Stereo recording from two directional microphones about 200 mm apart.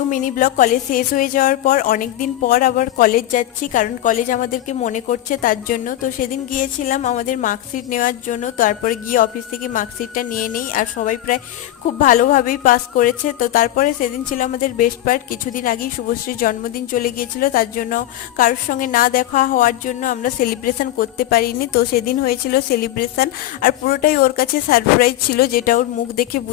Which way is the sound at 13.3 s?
45° left (ahead or behind).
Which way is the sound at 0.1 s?
40° left (ahead or behind).